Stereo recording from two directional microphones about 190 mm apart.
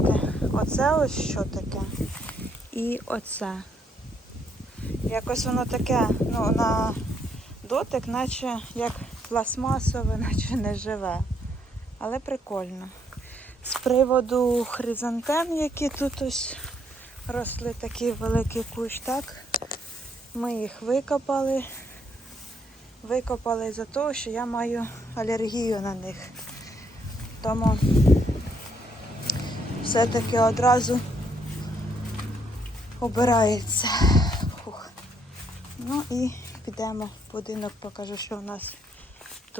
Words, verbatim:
таке. Оце ось що таке. І оце. Якось воно таке, ну, на дотик, наче як пластмасове, наче не живе. Але прикольно. З приводу хризантем, які тут ось росли, такий великий кущ, так? Ми їх викопали. Викопали із-за того, що я маю алергію на них. Тому все-таки одразу обирається. Фух. Ну і підемо в будинок, покажу, що у нас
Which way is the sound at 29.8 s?
25° left (ahead or behind).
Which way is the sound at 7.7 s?
Centre (ahead or behind).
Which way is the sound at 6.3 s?
15° left (ahead or behind).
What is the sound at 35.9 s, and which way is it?
Speech, 20° left (ahead or behind).